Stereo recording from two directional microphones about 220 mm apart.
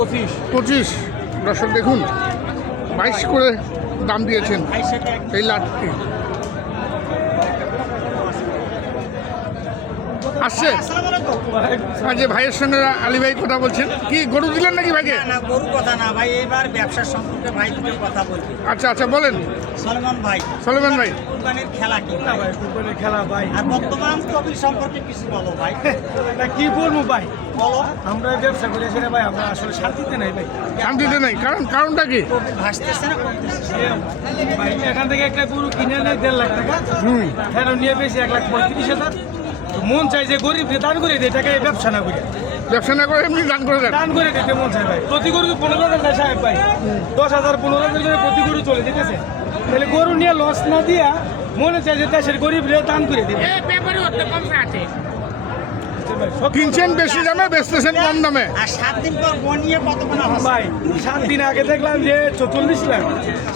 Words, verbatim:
পঁচিশ দর্শক দেখুন বাইশ করে দাম দিয়েছেন এই লাটটি। আসছে যে ভাইয়ের সঙ্গে আলী ভাই কথা বলছেন, কি গরু দিলেন নাকি ভাইকে? না গরু কথা না ভাই, এবার ব্যবসার সম্পর্কে ভাই দুটো কথা বলছি। আচ্ছা আচ্ছা বলেন। সলমান ভাই সলমান ভাই কুরবানির খেলা কি না ভাই? কুরবানির খেলা ভাই আর বর্তমান তবিল সম্পর্কে কিছু বলো ভাই। কি বলবো ভাই বলো। আমরা ব্যবসা করে এসে ভাই আমরা আসলে শান্তিতে নাই ভাই, শান্তিতে নাই। কারণ কারণটা কি? ভাসতেছে না ভাই। এখান থেকে একটা গরু কিনে নেয় দেড় লাখ টাকা, হুম হ্যাঁ নিয়ে বেশি এক লাখ পঁয়ত্রিশ হাজার। মন চাই যে গরিবকে দান করে দেয়, এটাকে ব্যবসা না করে ব্যবসা না করে এমনি দান করে দেয়, দান করে দিতে মন চায় ভাই। প্রতি গরু পনেরো হাজার দেয় সাহেব ভাই, দশ হাজার পনেরো হাজার করে প্রতি গরু চলে যেতেছে। তাহলে গরু নিয়ে লস না দিয়া মনে চাই যে দেশের গরিবরে দান করে দেবে। কিনছেন বেশি দামে, বেচতেছেন কম দামে। আর সাত দিন পর বনিয়ে কত ভাই? সাত দিন আগে দেখলাম যে চল্লিশ লাখ,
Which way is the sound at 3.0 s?
10° left (ahead or behind).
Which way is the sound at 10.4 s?
5° left (ahead or behind).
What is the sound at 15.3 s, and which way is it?
A man's voice, 45° left (ahead or behind).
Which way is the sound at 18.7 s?
5° left (ahead or behind).